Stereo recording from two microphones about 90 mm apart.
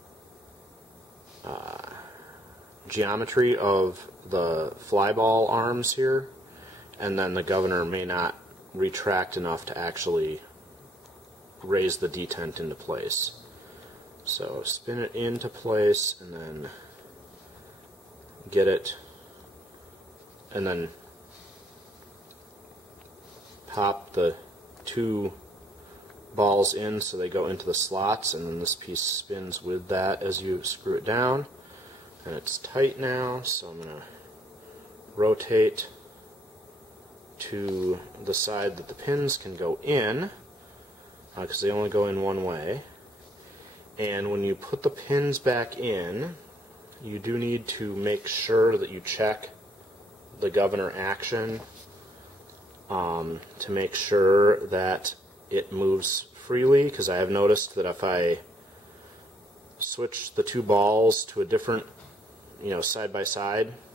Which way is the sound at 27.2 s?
45° right (ahead or behind).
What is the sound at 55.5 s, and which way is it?
Speech, 30° right (ahead or behind).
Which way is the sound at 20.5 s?
35° right (ahead or behind).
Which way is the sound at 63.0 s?
40° right (ahead or behind).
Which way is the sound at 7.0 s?
30° right (ahead or behind).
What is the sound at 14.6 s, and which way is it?
Speech, 35° right (ahead or behind).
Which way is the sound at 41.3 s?
40° right (ahead or behind).